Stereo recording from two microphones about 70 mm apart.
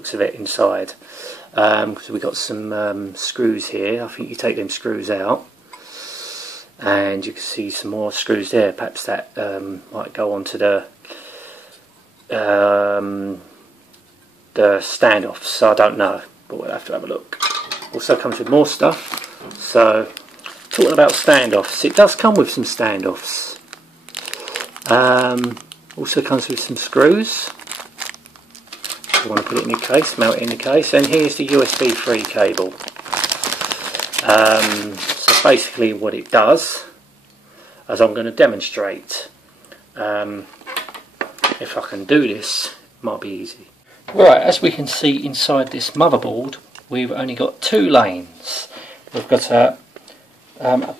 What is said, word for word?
of it inside. Um, so we've got some um, screws here. I think you take them screws out and you can see some more screws there. Perhaps that um, might go onto the um, the standoffs, so I don't know, but we'll have to have a look. Also comes with more stuff. So talking about standoffs, it does come with some standoffs. Um, also comes with some screws. You want to put it in your case, mount it in the case, and here's the U S B three cable. Um, so basically what it does, as I'm going to demonstrate, um, if I can do this, it might be easy. Right, as we can see inside this motherboard, we've only got two lanes. We've got a, um, a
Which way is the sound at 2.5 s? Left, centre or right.
Right.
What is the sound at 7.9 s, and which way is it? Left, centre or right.
Speech, centre.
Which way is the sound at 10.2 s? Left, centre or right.
Right.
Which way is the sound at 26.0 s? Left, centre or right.
Right.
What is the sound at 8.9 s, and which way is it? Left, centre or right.
Speech, right.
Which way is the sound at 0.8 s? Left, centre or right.
Right.